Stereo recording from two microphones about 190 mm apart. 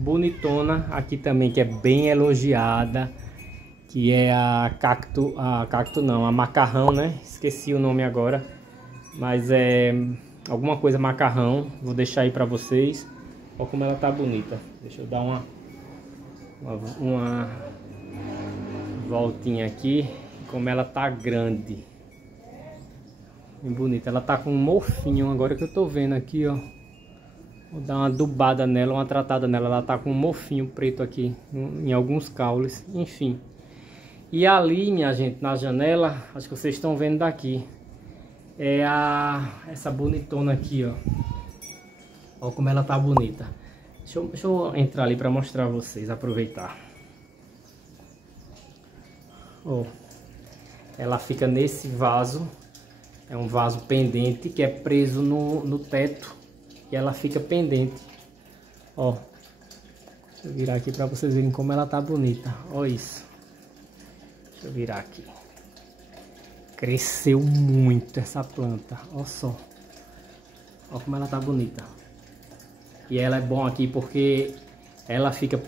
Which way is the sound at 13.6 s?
40° right (ahead or behind).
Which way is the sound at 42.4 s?
5° right (ahead or behind).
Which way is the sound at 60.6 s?
20° right (ahead or behind).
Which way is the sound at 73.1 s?
10° right (ahead or behind).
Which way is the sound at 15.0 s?
30° right (ahead or behind).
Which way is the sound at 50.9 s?
15° right (ahead or behind).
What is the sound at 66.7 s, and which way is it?
Speech, 15° right (ahead or behind).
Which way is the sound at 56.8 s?
15° right (ahead or behind).